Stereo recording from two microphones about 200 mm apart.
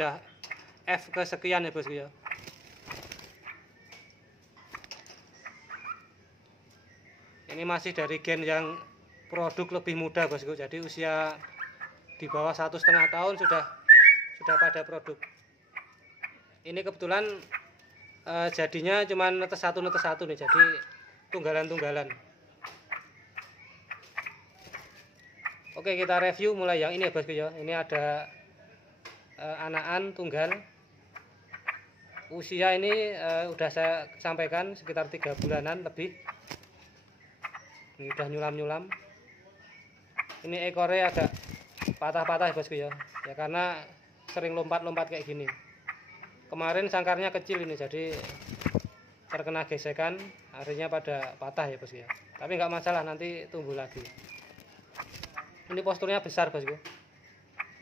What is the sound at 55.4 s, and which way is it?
Speech, 5° left (ahead or behind).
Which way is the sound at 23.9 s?
45° left (ahead or behind).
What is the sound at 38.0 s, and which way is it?
Speech, 10° left (ahead or behind).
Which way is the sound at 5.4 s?
50° right (ahead or behind).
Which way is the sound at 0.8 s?
Centre (ahead or behind).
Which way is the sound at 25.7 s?
5° left (ahead or behind).